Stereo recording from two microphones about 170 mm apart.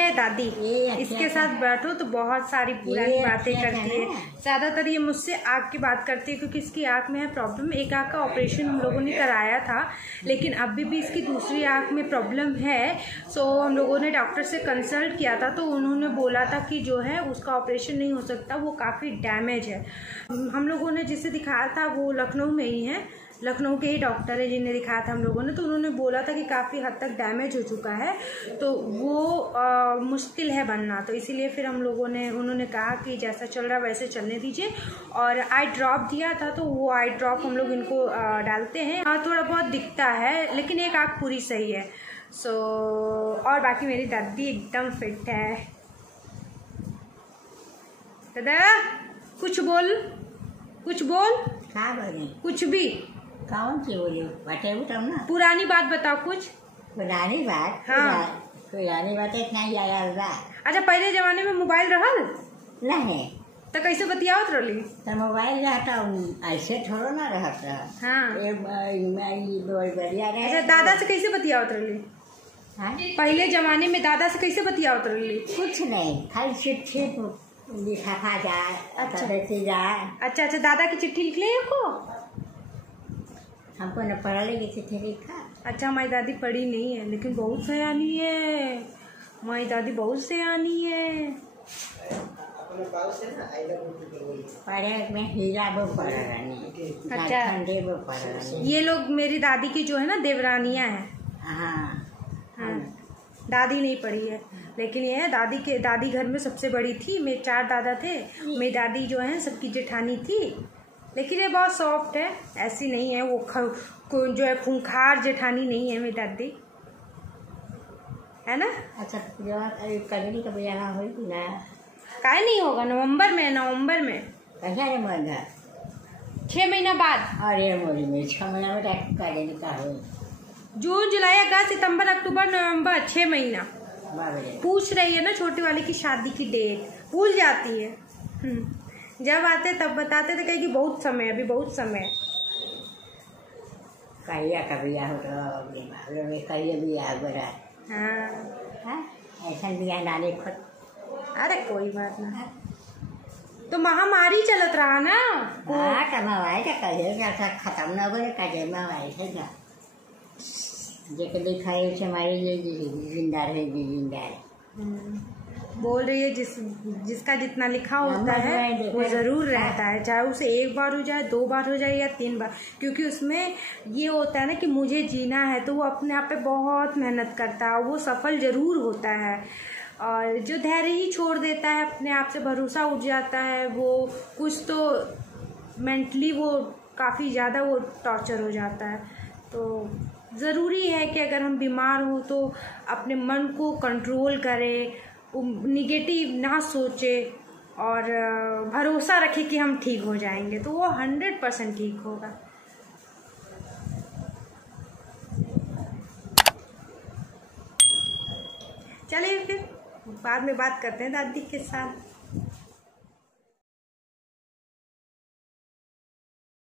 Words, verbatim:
दादी इसके साथ बैठो तो बहुत सारी पुरानी बातें करती है। ज़्यादातर ये मुझसे आँख की बात करती है क्योंकि इसकी आँख में है प्रॉब्लम। एक आँख का ऑपरेशन हम लोगों ने कराया था, लेकिन अभी भी इसकी दूसरी आँख में प्रॉब्लम है। सो हम लोगों ने डॉक्टर से कंसल्ट किया था तो उन्होंने बोला था कि जो है उसका ऑपरेशन नहीं हो सकता, वो काफ़ी डैमेज है। हम लोगों ने जिसे दिखाया था वो लखनऊ में ही है, लखनऊ के ही डॉक्टर है जिन्हें दिखाया था हम लोगों ने। तो उन्होंने बोला था कि काफ़ी हद तक डैमेज हो चुका है तो वो आ, मुश्किल है बनना। तो इसीलिए फिर हम लोगों ने उन्होंने कहा कि जैसा चल रहा वैसे चलने दीजिए। और आई ड्रॉप दिया था तो वो आई ड्रॉप हम लोग इनको आ, डालते हैं। हाँ थोड़ा बहुत दिखता है लेकिन एक आँख पूरी सही है। सो so, और बाकी मेरी दादी एकदम फिट है। दादा कुछ बोल, कुछ बोल, क्या बोले? कुछ भी। कौन सी बोली? बताओ ना। पुरानी बात बताओ कुछ। पुरानी बात? हाँ पुरानी बात इतना ही आया होगा। अच्छा पहले जमाने में मोबाइल रहल नहीं तो कैसे बतियावत रही? तो मोबाइल रहता ऐसे थोड़ा ना रहता। हाँ अच्छा दादा से कैसे बतियावत रही? हाँ? पहले जमाने में दादा से कैसे बतियावत रही? कुछ नहीं, खाली चिट्ठी लिखा जाए। अच्छा जाए। अच्छा अच्छा दादा की चिट्ठी लिख ले आपको? हमको न पढ़ा लेगी चिट्ठी लिखा। अच्छा हमारी दादी पढ़ी नहीं है लेकिन बहुत सयानी है। हमारी दादी बहुत सयानी है। पढ़े में हीरा वो पढ़ रही। अच्छा ये लोग मेरी दादी की जो है ना देवरानियाँ हैं। हाँ हाँ दादी नहीं पढ़ी है लेकिन ये है दादी के दादी घर में सबसे बड़ी थी। मेरे चार दादा थे, मेरी दादी जो है सबकी जेठानी थी। लेकिन ये बहुत सॉफ्ट है, ऐसी नहीं है वो ख, जो है खूंखार जेठानी नहीं है मेरी दादी, है ना। अच्छा कजरी का ब्याह हो ना? काहे नहीं होगा, नवंबर में। नवंबर में कैसा छः महीना बाद। अरे मोरी में छः महीना में कजरी का हो? जून जुलाई अगस्त सितंबर अक्टूबर नवंबर, छः महीना। पूछ रही है ना छोटी वाली की शादी की डेट, भूल जाती है। जब आते तब बताते थे कहीं बहुत समय, अभी बहुत समय। कहिया का बिया हो कहिए बिया बड़ा। हाँ ऐसा बिया नानी खुद। अरे कोई बात ना, तो महामारी चलत रहा ना। हाँ कमावाई का कहिए खत्म ना हो कजे मावाई है ना जेके दिखाई उसे हमारी जिंदा रहेगी जिंदा है। बोल रही है जिस जिसका जितना लिखा होता है वो ज़रूर रहता है, चाहे उसे एक बार हो जाए, दो बार हो जाए या तीन बार। क्योंकि उसमें ये होता है ना कि मुझे जीना है तो वो अपने आप पे बहुत मेहनत करता है, वो सफल ज़रूर होता है। और जो धैर्य ही छोड़ देता है, अपने आप से भरोसा उठ जाता है, वो कुछ तो मेंटली वो काफ़ी ज़्यादा वो टॉर्चर हो जाता है। तो ज़रूरी है कि अगर हम बीमार हो तो अपने मन को कंट्रोल करें, निगेटिव ना सोचे और भरोसा रखें कि हम ठीक हो जाएंगे, तो वो हंड्रेड परसेंट ठीक होगा। चलिए फिर बाद में बात करते हैं दादी के साथ।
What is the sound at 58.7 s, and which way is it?
A woman's voice, 25° right (ahead or behind).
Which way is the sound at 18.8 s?
5° left (ahead or behind).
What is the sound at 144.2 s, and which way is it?
Speech, 15° right (ahead or behind).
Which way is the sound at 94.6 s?
20° right (ahead or behind).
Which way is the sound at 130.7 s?
10° left (ahead or behind).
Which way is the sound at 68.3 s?
20° right (ahead or behind).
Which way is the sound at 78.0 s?
15° right (ahead or behind).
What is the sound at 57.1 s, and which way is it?
A woman's voice, 20° right (ahead or behind).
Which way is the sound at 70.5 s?
15° left (ahead or behind).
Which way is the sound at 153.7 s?
20° left (ahead or behind).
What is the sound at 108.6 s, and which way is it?
A woman's voice, 15° left (ahead or behind).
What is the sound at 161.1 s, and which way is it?
A woman's voice, 20° right (ahead or behind).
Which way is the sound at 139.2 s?
15° left (ahead or behind).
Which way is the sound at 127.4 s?
20° right (ahead or behind).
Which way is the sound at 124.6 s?
20° right (ahead or behind).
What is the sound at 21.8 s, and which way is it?
A woman's voice, 15° left (ahead or behind).